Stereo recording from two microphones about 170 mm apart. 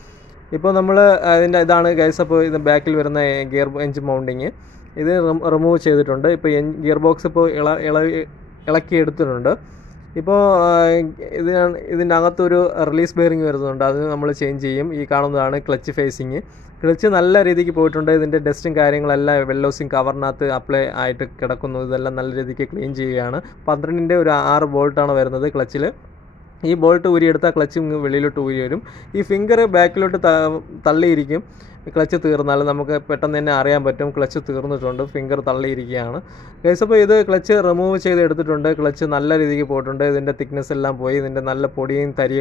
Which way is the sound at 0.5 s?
20° left (ahead or behind).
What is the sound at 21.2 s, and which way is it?
A man's voice, 25° left (ahead or behind).